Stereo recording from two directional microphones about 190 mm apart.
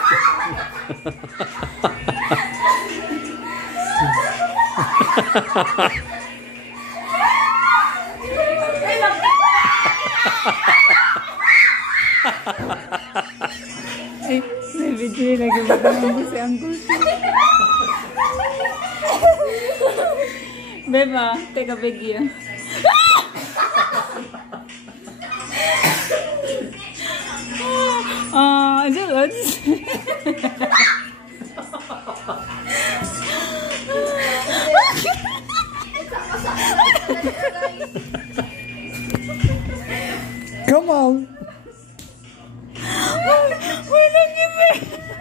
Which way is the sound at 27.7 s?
30° left (ahead or behind).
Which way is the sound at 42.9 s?
35° left (ahead or behind).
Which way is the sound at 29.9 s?
25° left (ahead or behind).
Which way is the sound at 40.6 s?
60° left (ahead or behind).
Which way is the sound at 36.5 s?
40° left (ahead or behind).